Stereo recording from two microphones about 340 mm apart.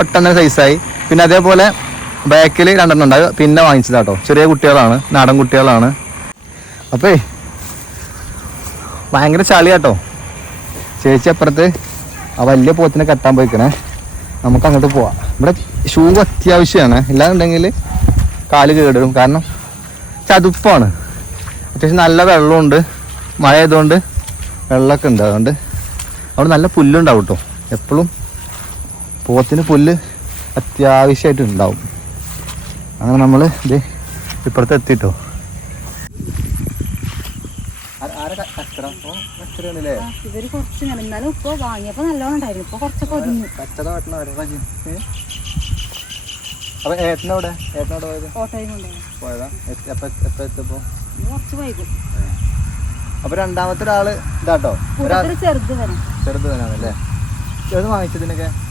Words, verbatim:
പെട്ടെന്ന് സൈസായി. പിന്നെ അതേപോലെ ബാക്കിൽ രണ്ടെണ്ണം ഉണ്ടായി പിന്നെ വാങ്ങിച്ചതാട്ടോ. ചെറിയ കുട്ടികളാണ്, നാടൻ കുട്ടികളാണ്. അപ്പേ ഭയങ്കര ചളിയാട്ടോ. ചേച്ചി അപ്പുറത്ത് ആ വലിയ പോത്തിനെ കെട്ടാൻ പോയിക്കണേ. നമുക്ക് അങ്ങോട്ട് പോവാം. ഇവിടെ ഷൂ അത്യാവശ്യമാണ്, ഇല്ലാന്നുണ്ടെങ്കിൽ കാല് കേടും. കാരണം ചതുപ്പാണ്, അത്യാവശ്യം നല്ല വെള്ളമുണ്ട്. മഴ ആയതുകൊണ്ട് വെള്ളമൊക്കെ ഉണ്ട്. അതുകൊണ്ട് അവിടെ നല്ല പുല്ലുണ്ടാവും കേട്ടോ. എപ്പോഴും പോത്തിന് പുല്ല് അത്യാവശ്യമായിട്ട് ഉണ്ടാവും. അങ്ങനെ നമ്മൾ ഇത് ഇപ്പുറത്ത് എത്തിട്ടോ. ഇവര് കുറച്ച് എന്നാലും ഇപ്പൊ വാങ്ങിയപ്പോ നല്ലോണം ഉണ്ടായിരുന്നു. ഇപ്പൊ കുറച്ചൊക്കെ ഒതുങ്ങി. അപ്പൊ ഏട്ടനോടെ ഏട്ടനോടെ പോയത് പോയതാ എപ്പ എപ്പ എത്തപ്പോ കുറച്ച് വൈകും. അപ്പൊ രണ്ടാമത്തെ ഒരാള് ഇതാട്ടോ, ചെറുത് വരാണല്ലേ. ചെറുത് വാങ്ങിച്ചതിനൊക്കെ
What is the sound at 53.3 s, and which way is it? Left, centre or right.
Speech, centre.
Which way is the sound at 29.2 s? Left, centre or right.
Centre.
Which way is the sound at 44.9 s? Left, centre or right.
Centre.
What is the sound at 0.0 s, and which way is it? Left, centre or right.
Speech, centre.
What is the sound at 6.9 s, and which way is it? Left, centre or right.
Speech, centre.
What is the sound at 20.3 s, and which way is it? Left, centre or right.
Speech, centre.